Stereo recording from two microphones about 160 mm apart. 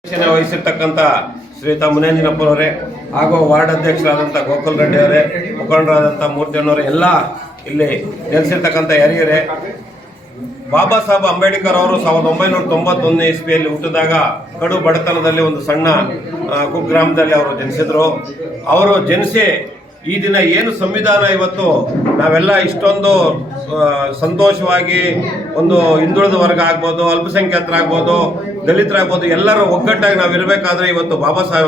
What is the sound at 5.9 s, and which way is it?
A man's voice, 10° left (ahead or behind).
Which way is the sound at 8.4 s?
20° left (ahead or behind).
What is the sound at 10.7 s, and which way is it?
A man's voice, 15° left (ahead or behind).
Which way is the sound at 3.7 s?
20° left (ahead or behind).